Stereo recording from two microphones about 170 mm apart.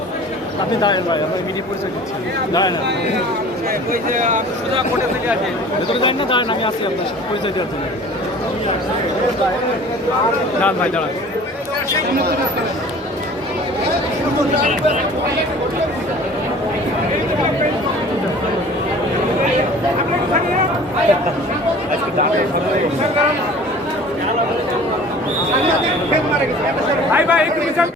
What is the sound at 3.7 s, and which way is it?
Speech, 55° right (ahead or behind).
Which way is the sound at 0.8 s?
25° left (ahead or behind).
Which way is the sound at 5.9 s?
30° left (ahead or behind).